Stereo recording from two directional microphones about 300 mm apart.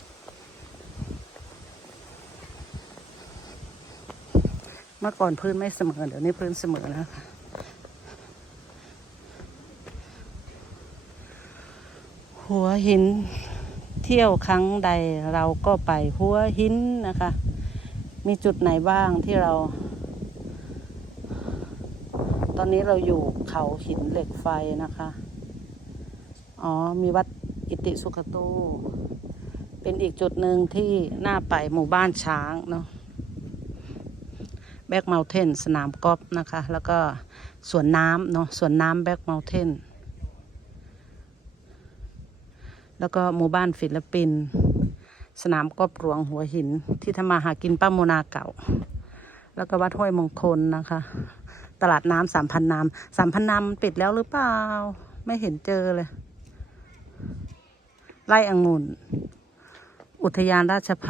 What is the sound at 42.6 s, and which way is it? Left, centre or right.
Speech, centre.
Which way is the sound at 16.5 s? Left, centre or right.
Left.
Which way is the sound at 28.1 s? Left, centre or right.
Right.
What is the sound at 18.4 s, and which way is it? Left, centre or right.
Speech, centre.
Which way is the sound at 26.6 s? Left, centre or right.
Centre.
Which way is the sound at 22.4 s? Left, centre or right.
Centre.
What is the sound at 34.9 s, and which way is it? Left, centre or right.
Speech, centre.